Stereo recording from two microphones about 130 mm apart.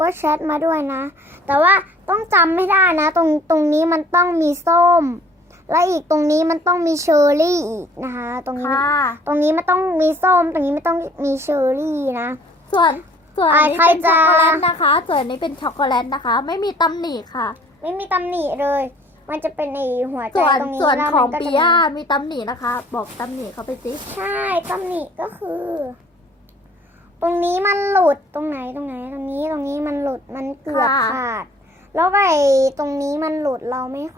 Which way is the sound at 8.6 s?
20° left (ahead or behind).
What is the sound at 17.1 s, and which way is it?
A child's voice, 30° left (ahead or behind).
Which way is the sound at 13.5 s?
15° right (ahead or behind).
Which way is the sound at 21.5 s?
40° left (ahead or behind).